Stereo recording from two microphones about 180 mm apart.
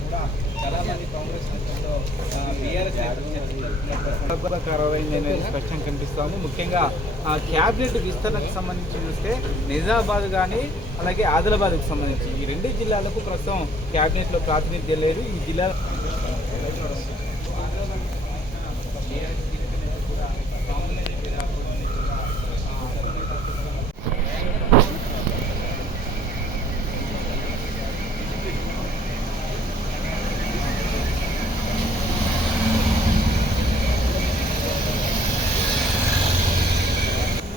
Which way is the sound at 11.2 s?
15° left (ahead or behind).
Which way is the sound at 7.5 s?
25° right (ahead or behind).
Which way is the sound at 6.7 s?
35° right (ahead or behind).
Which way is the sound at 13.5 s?
35° left (ahead or behind).